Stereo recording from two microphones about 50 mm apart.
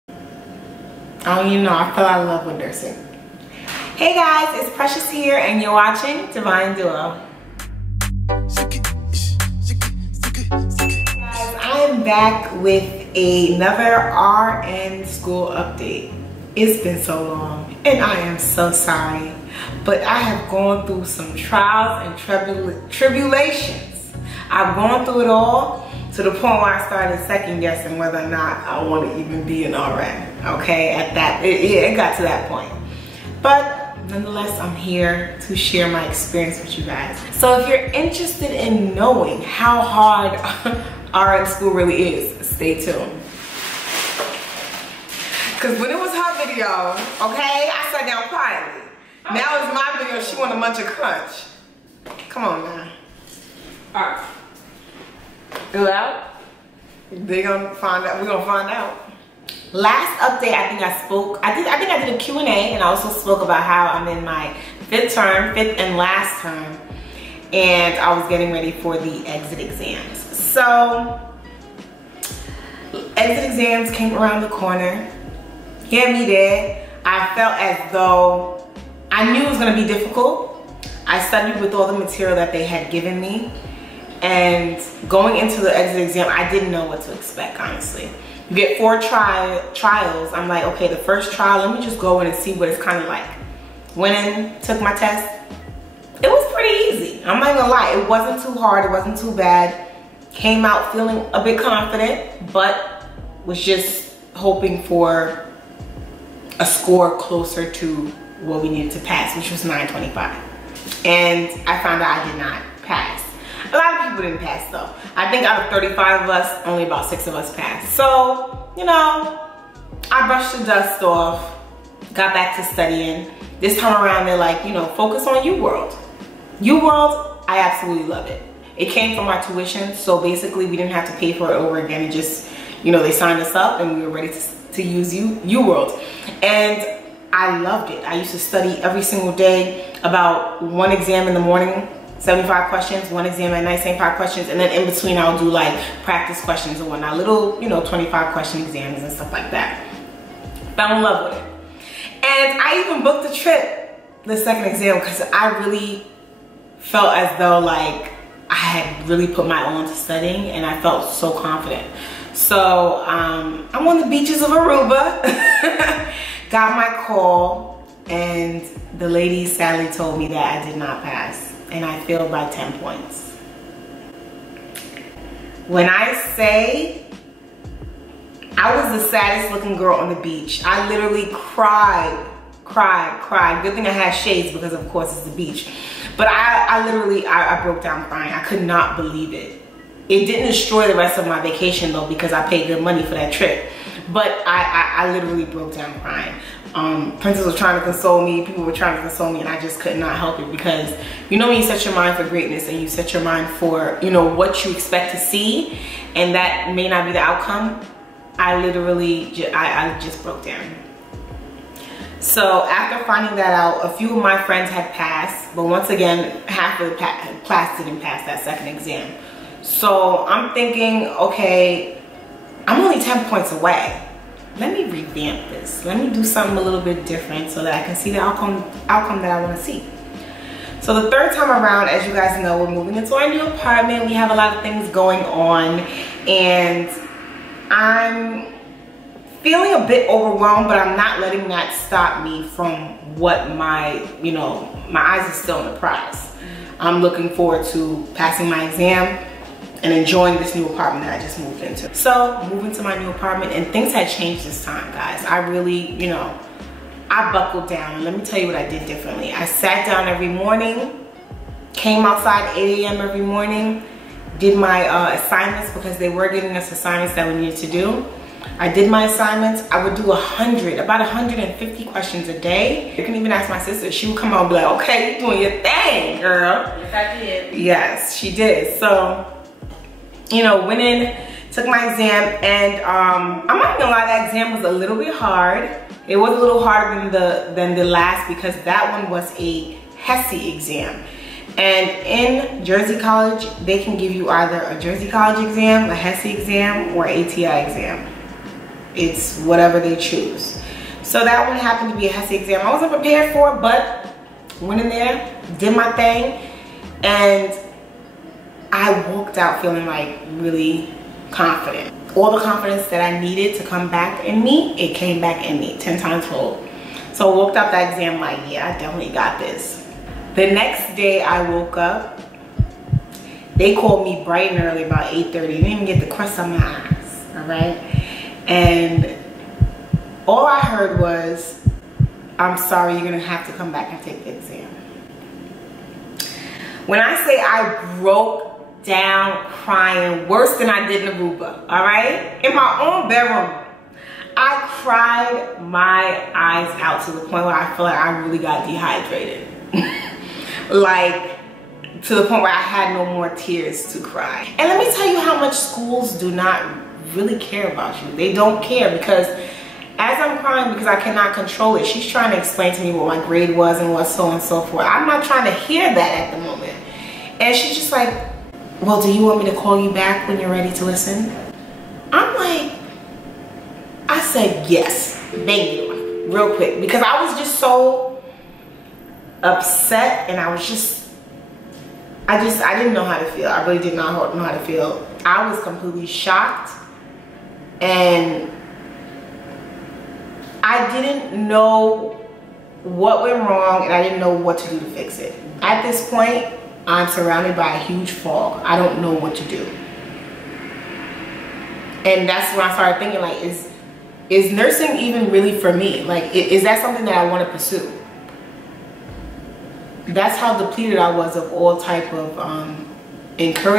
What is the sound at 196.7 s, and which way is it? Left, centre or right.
A woman's voice, centre.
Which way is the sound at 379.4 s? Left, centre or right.
Centre.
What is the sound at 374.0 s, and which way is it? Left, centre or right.
A woman's voice, centre.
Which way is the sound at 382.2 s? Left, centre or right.
Centre.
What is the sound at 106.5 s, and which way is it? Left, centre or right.
Speech, centre.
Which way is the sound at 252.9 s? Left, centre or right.
Centre.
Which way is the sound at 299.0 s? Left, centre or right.
Centre.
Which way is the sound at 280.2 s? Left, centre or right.
Centre.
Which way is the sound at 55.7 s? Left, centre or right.
Left.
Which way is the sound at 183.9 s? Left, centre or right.
Centre.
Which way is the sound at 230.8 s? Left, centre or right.
Centre.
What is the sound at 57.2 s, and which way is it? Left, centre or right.
A woman's voice, centre.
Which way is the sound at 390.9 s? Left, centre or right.
Centre.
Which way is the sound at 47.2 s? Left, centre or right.
Centre.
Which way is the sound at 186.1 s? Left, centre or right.
Centre.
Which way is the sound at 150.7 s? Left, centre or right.
Centre.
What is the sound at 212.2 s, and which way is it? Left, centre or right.
A woman's voice, centre.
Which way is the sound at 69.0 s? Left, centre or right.
Centre.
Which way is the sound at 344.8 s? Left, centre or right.
Centre.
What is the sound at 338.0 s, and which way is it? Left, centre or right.
Speech, centre.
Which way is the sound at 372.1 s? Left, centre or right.
Centre.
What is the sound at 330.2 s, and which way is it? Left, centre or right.
Speech, centre.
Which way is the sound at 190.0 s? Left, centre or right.
Centre.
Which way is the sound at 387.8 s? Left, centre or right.
Centre.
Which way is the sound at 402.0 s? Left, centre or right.
Centre.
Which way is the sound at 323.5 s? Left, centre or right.
Centre.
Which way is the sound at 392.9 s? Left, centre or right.
Centre.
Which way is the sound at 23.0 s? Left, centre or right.
Centre.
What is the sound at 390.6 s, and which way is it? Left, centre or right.
A woman's voice, centre.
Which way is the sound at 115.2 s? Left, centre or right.
Centre.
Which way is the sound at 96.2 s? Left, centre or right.
Centre.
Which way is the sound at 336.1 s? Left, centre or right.
Centre.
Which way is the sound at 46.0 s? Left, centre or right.
Centre.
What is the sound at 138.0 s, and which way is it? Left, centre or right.
A woman's voice, centre.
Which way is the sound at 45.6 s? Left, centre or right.
Centre.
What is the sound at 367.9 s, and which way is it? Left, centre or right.
A woman's voice, centre.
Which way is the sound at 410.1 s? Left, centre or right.
Centre.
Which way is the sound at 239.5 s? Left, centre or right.
Centre.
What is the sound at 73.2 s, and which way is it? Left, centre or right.
A woman's voice, centre.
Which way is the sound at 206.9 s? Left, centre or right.
Centre.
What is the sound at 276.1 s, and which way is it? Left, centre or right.
A woman's voice, centre.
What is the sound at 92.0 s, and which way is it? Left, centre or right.
Speech, centre.